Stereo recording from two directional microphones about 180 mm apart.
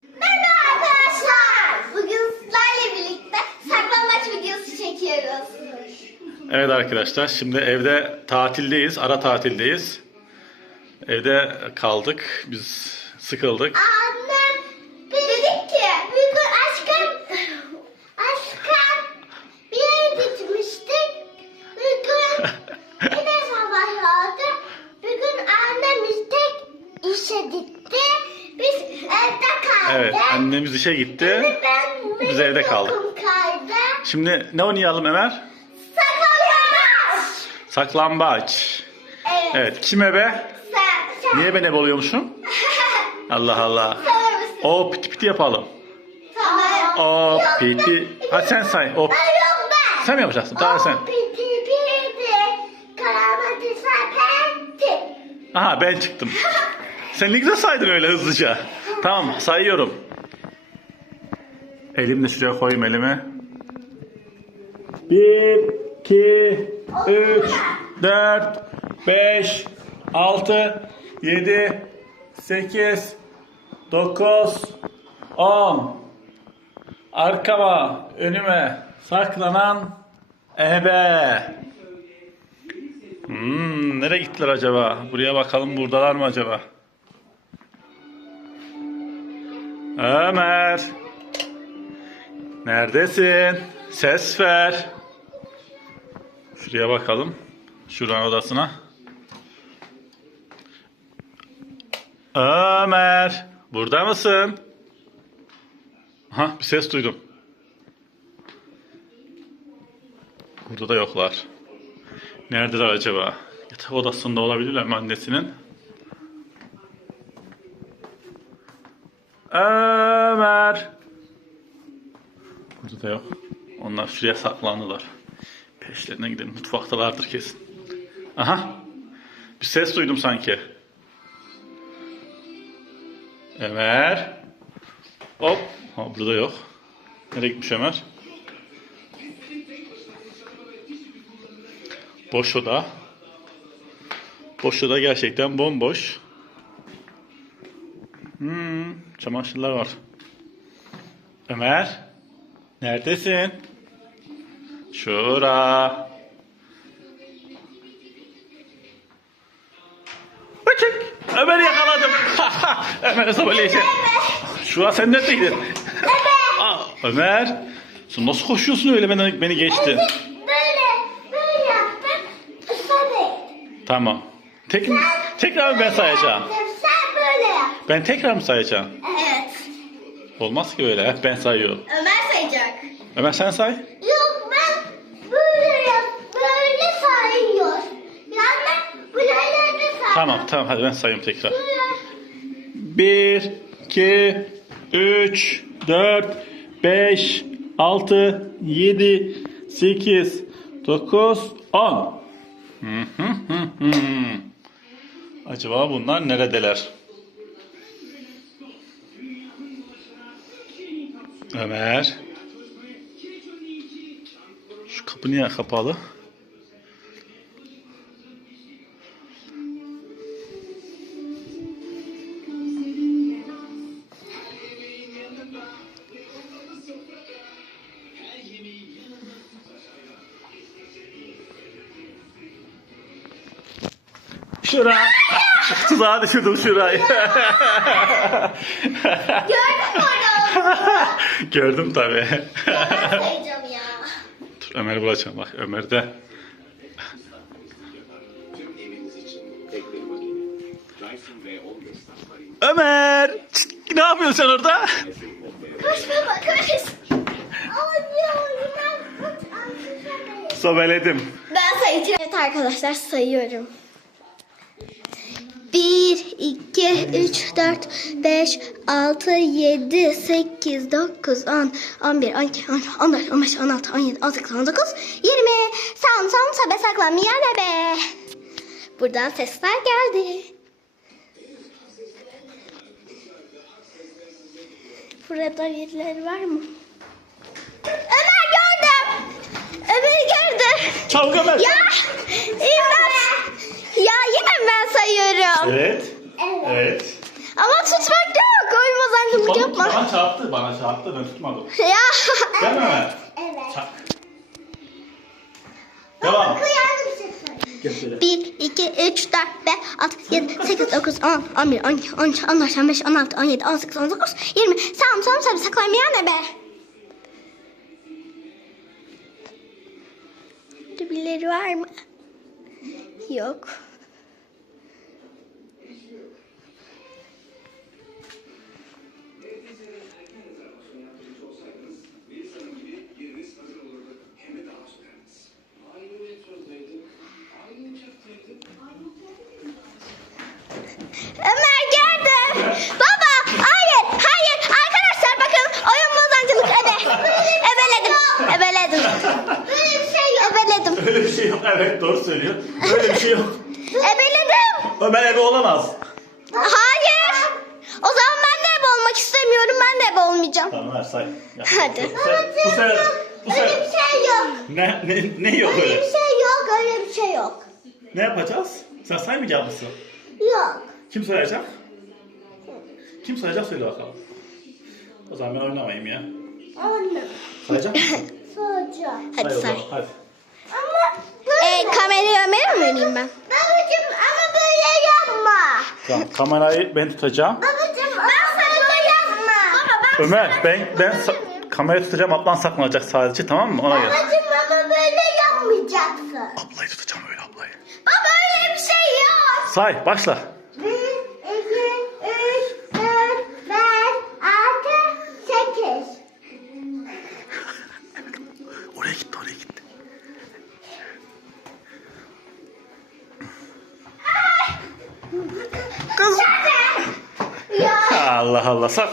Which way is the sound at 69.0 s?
40° right (ahead or behind).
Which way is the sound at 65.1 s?
30° left (ahead or behind).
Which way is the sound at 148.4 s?
15° right (ahead or behind).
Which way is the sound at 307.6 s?
Centre (ahead or behind).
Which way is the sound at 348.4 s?
5° left (ahead or behind).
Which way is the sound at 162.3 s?
30° right (ahead or behind).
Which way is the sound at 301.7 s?
5° left (ahead or behind).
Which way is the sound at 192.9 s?
20° right (ahead or behind).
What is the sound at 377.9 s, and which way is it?
Speech, 10° left (ahead or behind).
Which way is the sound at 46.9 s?
20° right (ahead or behind).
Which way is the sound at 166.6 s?
10° right (ahead or behind).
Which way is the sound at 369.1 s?
55° right (ahead or behind).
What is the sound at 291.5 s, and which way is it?
A child's voice, 40° left (ahead or behind).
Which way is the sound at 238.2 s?
15° right (ahead or behind).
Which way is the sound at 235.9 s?
15° right (ahead or behind).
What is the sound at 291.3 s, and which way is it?
A child's voice, 20° left (ahead or behind).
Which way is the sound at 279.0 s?
Centre (ahead or behind).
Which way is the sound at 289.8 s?
15° left (ahead or behind).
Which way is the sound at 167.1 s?
5° right (ahead or behind).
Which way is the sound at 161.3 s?
10° right (ahead or behind).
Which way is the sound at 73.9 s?
65° right (ahead or behind).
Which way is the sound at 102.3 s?
15° right (ahead or behind).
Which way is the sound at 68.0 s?
20° right (ahead or behind).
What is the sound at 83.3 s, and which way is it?
Speech, 5° right (ahead or behind).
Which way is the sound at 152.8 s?
25° right (ahead or behind).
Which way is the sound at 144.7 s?
10° right (ahead or behind).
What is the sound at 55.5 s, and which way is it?
A man's voice, 15° right (ahead or behind).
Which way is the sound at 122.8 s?
25° right (ahead or behind).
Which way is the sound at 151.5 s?
15° right (ahead or behind).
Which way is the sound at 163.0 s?
10° right (ahead or behind).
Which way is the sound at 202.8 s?
10° right (ahead or behind).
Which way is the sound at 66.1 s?
30° left (ahead or behind).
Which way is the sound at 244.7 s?
10° right (ahead or behind).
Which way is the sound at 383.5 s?
50° right (ahead or behind).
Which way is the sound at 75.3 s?
30° right (ahead or behind).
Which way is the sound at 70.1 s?
55° right (ahead or behind).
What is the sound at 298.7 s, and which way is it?
Gargling, 5° left (ahead or behind).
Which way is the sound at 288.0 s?
15° left (ahead or behind).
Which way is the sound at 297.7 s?
10° left (ahead or behind).